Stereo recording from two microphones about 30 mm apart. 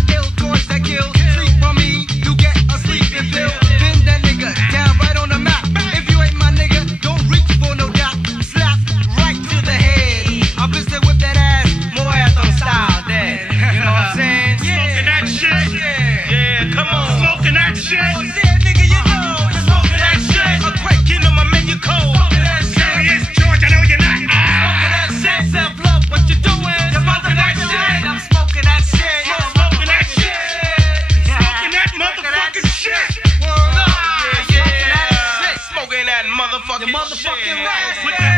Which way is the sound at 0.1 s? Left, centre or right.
Right.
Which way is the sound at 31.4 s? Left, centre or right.
Right.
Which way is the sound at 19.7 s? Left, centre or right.
Right.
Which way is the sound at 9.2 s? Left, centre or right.
Right.